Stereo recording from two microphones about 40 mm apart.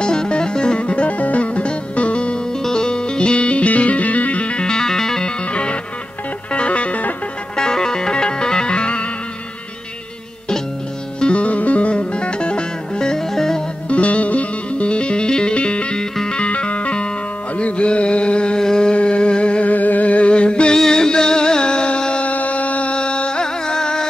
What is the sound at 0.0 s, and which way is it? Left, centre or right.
Music, left.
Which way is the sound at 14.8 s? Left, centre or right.
Left.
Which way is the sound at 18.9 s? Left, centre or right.
Left.